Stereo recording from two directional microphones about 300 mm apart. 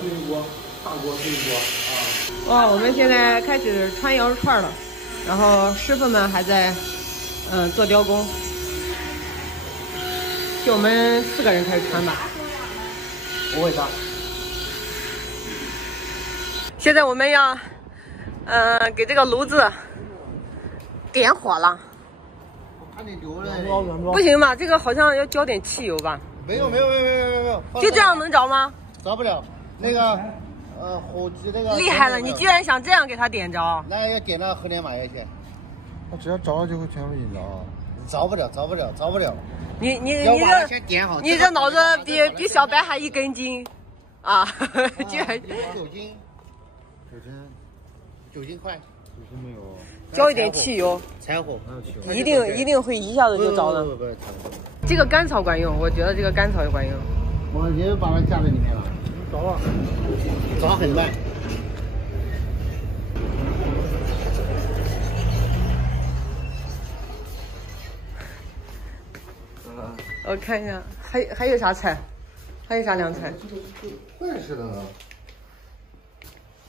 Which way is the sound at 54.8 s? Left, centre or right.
Centre.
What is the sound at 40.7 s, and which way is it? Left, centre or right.
Speech, right.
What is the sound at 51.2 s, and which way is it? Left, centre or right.
Speech, right.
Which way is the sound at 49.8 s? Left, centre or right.
Centre.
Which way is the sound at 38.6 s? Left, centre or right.
Right.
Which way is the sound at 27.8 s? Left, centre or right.
Centre.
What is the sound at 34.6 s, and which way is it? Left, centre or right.
Speech, right.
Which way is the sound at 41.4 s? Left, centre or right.
Centre.